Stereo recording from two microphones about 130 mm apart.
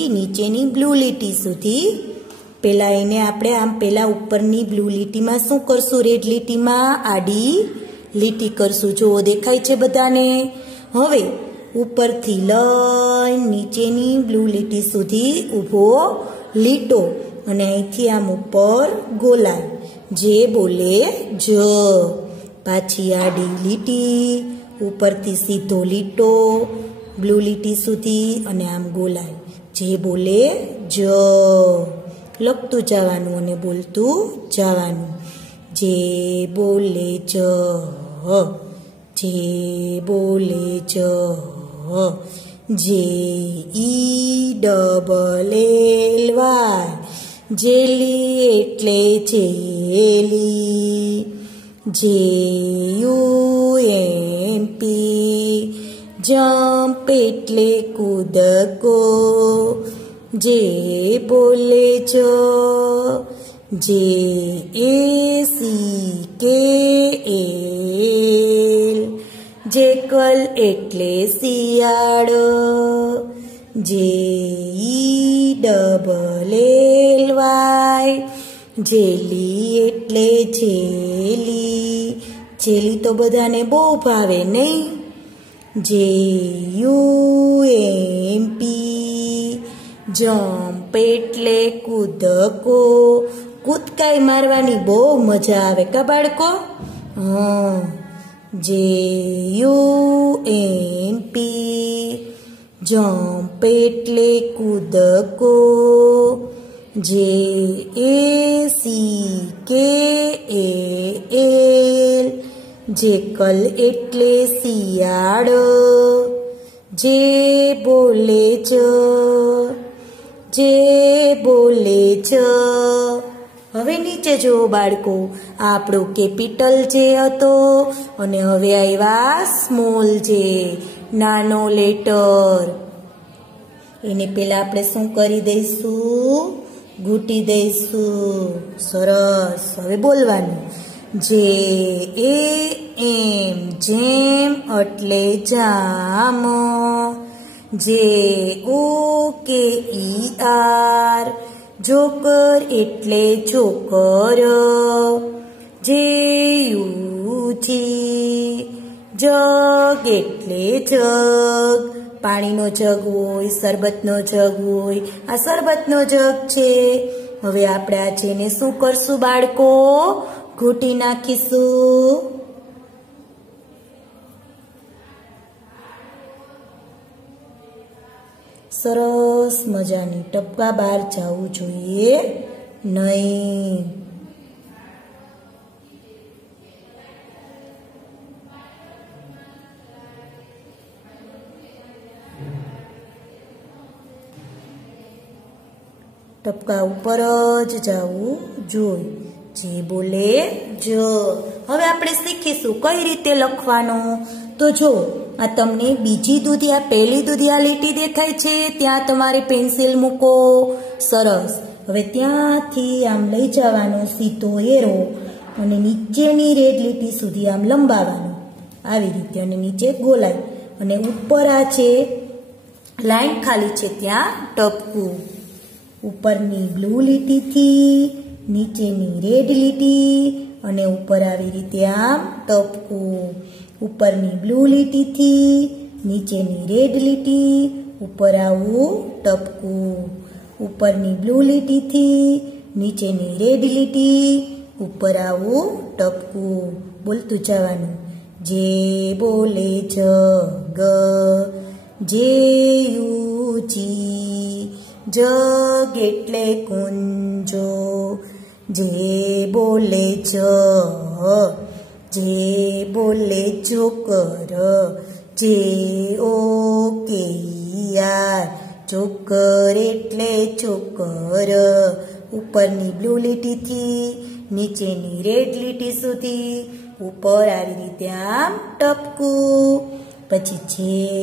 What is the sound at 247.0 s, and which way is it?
Mantra, 35° right (ahead or behind).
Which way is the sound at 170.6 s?
25° right (ahead or behind).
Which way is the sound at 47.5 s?
35° right (ahead or behind).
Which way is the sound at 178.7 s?
45° right (ahead or behind).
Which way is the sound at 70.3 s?
15° right (ahead or behind).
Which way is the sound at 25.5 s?
50° right (ahead or behind).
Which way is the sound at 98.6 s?
40° right (ahead or behind).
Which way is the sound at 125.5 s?
30° right (ahead or behind).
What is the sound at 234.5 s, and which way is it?
Mantra, 35° right (ahead or behind).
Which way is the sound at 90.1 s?
25° right (ahead or behind).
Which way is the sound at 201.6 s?
Centre (ahead or behind).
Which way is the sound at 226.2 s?
35° right (ahead or behind).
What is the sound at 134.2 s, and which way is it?
Speech, 45° right (ahead or behind).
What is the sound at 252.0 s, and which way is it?
Music, 30° right (ahead or behind).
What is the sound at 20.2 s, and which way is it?
A woman's voice, 40° right (ahead or behind).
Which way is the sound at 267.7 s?
25° right (ahead or behind).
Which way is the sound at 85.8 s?
45° right (ahead or behind).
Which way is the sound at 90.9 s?
10° right (ahead or behind).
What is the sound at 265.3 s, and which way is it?
Mantra, 20° right (ahead or behind).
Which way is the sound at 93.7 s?
45° right (ahead or behind).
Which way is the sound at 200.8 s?
15° left (ahead or behind).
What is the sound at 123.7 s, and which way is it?
A woman's voice, centre (ahead or behind).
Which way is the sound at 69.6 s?
20° right (ahead or behind).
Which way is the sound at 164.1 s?
15° right (ahead or behind).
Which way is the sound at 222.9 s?
25° right (ahead or behind).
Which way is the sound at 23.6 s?
45° right (ahead or behind).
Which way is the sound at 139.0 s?
25° right (ahead or behind).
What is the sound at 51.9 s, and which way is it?
Mantra, 35° right (ahead or behind).